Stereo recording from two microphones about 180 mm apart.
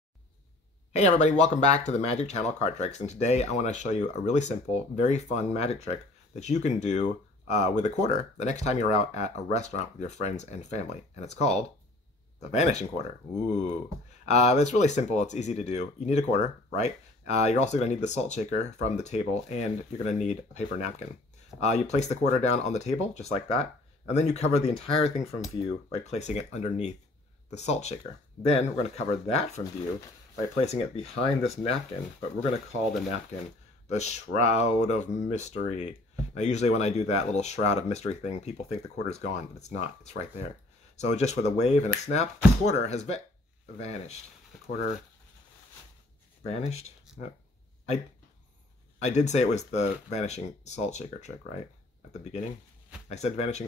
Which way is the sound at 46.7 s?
35° left (ahead or behind).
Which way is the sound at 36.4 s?
40° left (ahead or behind).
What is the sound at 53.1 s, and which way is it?
Speech, 40° left (ahead or behind).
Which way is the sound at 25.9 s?
40° left (ahead or behind).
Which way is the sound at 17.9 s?
40° left (ahead or behind).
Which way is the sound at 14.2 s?
40° left (ahead or behind).